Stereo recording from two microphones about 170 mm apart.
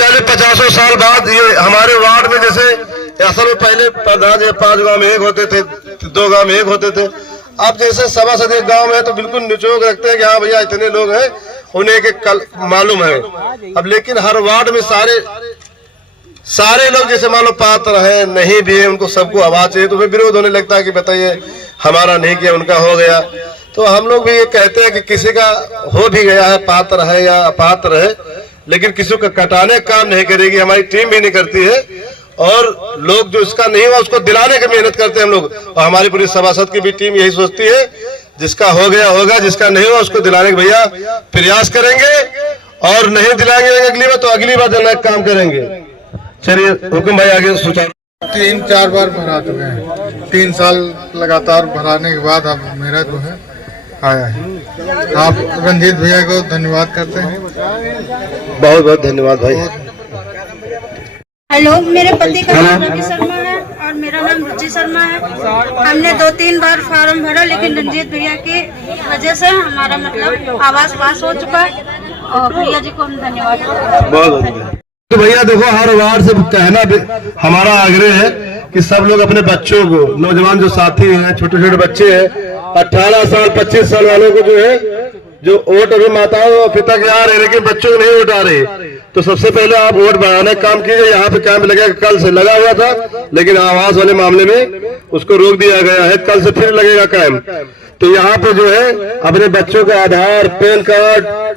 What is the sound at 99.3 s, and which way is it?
A man's voice, 70° right (ahead or behind).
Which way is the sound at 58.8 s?
25° right (ahead or behind).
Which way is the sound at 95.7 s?
45° right (ahead or behind).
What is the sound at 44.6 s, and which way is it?
A man's voice, 30° left (ahead or behind).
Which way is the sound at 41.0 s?
25° left (ahead or behind).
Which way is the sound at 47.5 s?
35° left (ahead or behind).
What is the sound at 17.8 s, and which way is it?
A man's voice, 30° left (ahead or behind).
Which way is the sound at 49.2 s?
15° right (ahead or behind).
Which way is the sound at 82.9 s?
90° right.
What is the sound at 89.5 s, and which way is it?
A man's voice, 50° right (ahead or behind).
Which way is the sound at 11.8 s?
Centre (ahead or behind).